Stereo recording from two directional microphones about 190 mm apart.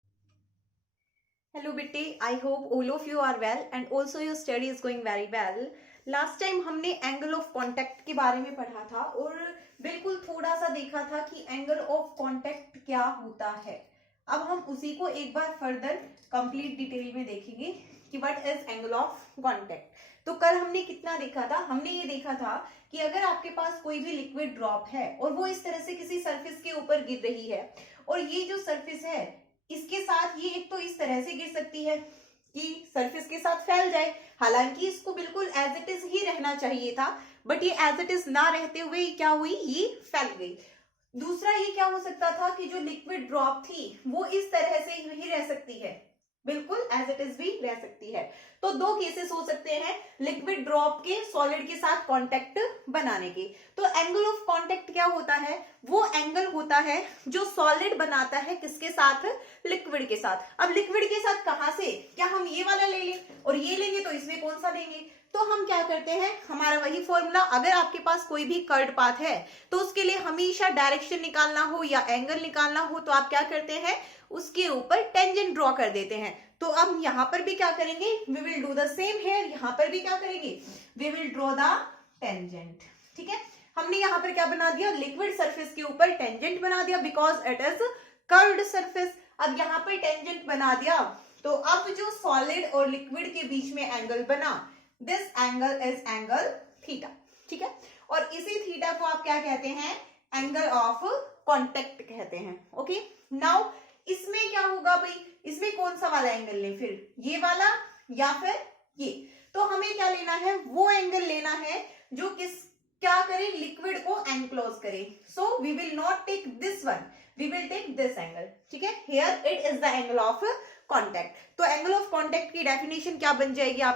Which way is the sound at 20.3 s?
15° right (ahead or behind).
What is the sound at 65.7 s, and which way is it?
A woman's voice, 20° right (ahead or behind).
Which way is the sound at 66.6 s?
5° right (ahead or behind).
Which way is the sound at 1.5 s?
10° right (ahead or behind).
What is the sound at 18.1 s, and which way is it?
Speech, 5° right (ahead or behind).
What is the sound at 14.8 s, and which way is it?
Speech, centre (ahead or behind).